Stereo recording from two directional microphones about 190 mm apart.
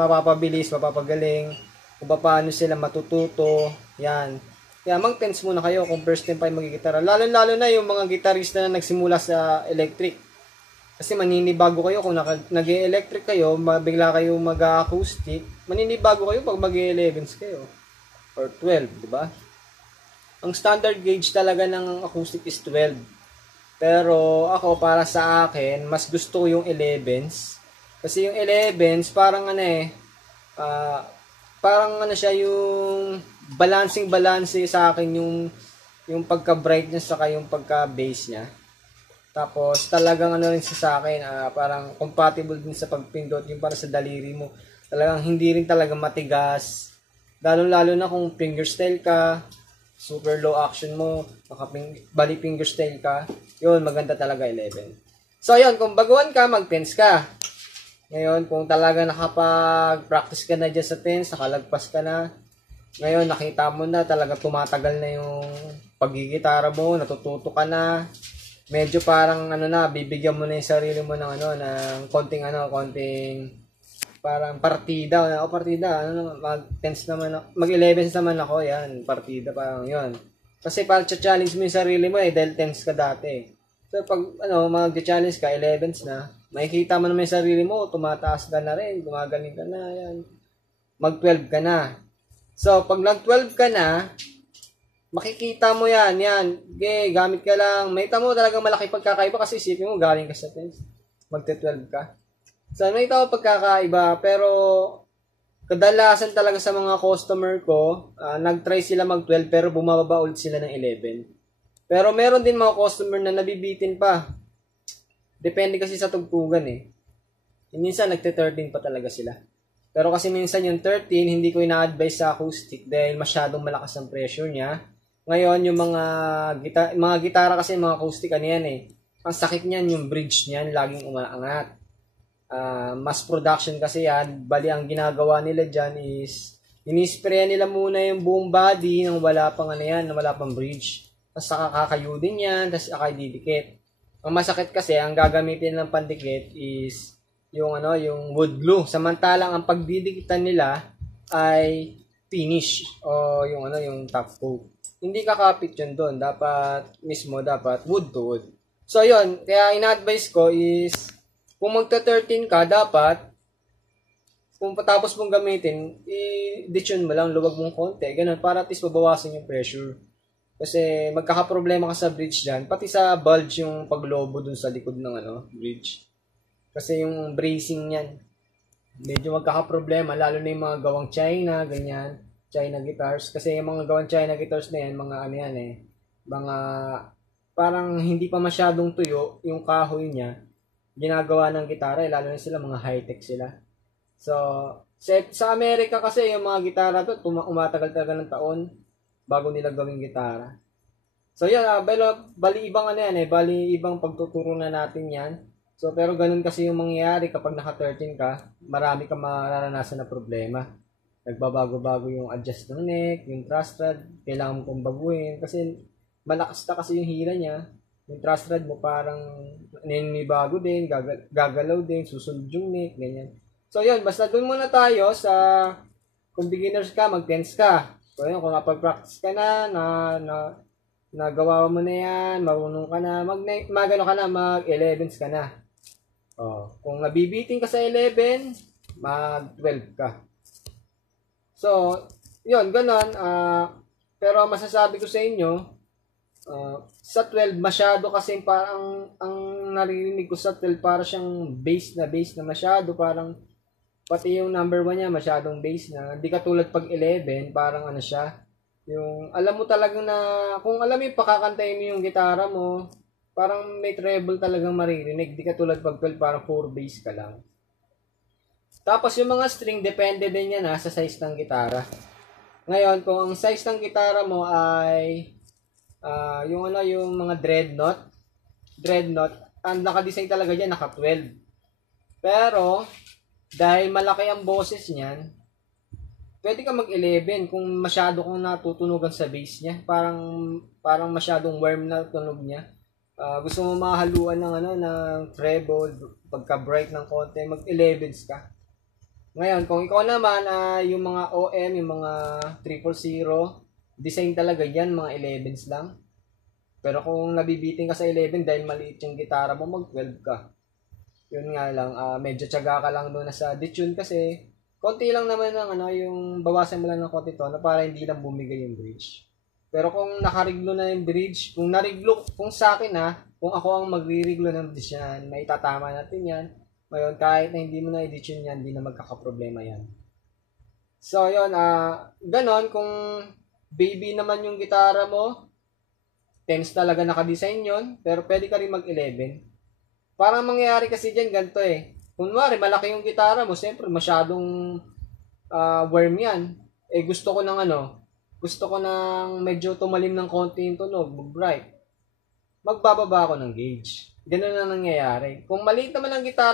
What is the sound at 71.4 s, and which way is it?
Speech, 10° left (ahead or behind).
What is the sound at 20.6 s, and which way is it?
Speech, 5° left (ahead or behind).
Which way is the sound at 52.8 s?
5° left (ahead or behind).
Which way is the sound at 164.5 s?
5° left (ahead or behind).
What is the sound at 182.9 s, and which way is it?
Speech, 15° left (ahead or behind).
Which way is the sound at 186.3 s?
30° left (ahead or behind).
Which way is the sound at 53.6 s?
5° left (ahead or behind).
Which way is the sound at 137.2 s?
10° left (ahead or behind).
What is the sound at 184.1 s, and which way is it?
Speech, 45° left (ahead or behind).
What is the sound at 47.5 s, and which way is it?
Mantra, 5° left (ahead or behind).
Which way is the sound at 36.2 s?
5° left (ahead or behind).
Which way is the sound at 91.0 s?
10° left (ahead or behind).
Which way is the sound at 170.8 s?
5° left (ahead or behind).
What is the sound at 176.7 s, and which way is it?
Speech, centre (ahead or behind).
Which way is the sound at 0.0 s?
10° left (ahead or behind).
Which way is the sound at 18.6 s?
5° left (ahead or behind).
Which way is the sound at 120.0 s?
15° left (ahead or behind).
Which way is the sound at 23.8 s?
10° left (ahead or behind).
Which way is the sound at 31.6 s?
10° left (ahead or behind).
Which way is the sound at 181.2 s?
15° left (ahead or behind).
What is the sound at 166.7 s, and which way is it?
Speech, 10° left (ahead or behind).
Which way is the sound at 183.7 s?
30° left (ahead or behind).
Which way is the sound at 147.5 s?
5° left (ahead or behind).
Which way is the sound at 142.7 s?
5° left (ahead or behind).